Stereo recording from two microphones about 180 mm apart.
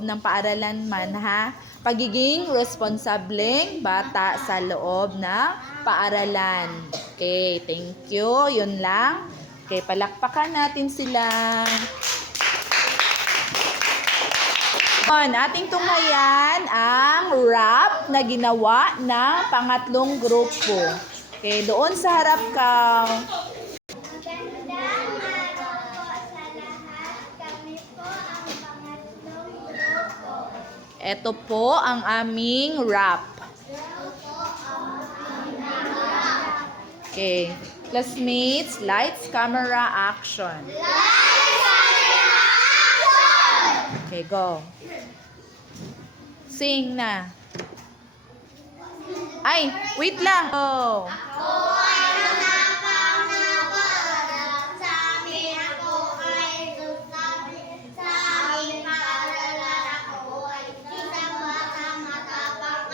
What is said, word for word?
ng paaralan man, ha? Pagiging responsableng bata sa loob ng paaralan. Okay, thank you. Yun lang. Okay, palakpakan natin sila. On, ating tunghayan ang rap na ginawa ng pangatlong grupo. Okay, doon sa harap ka. Ito po ang aming rap. Okay. Classmates, lights, camera, action. Lights, camera, action! Okay, go. Sing na. Ay, wait lang. Go. Ako ay nakapangabalang sa amin. Ako ay susabi sa amin.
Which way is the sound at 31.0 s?
Centre (ahead or behind).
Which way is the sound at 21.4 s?
10° left (ahead or behind).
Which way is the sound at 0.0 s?
15° left (ahead or behind).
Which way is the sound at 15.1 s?
10° left (ahead or behind).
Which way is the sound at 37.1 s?
10° left (ahead or behind).